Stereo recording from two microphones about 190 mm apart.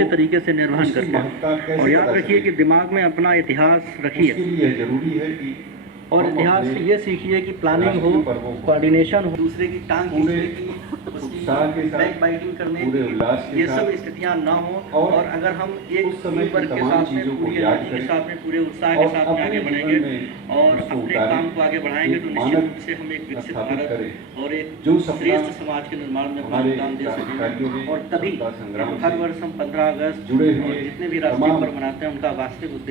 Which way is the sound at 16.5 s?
55° right (ahead or behind).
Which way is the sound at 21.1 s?
45° right (ahead or behind).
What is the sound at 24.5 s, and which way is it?
A man's voice, 45° right (ahead or behind).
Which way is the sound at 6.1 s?
35° right (ahead or behind).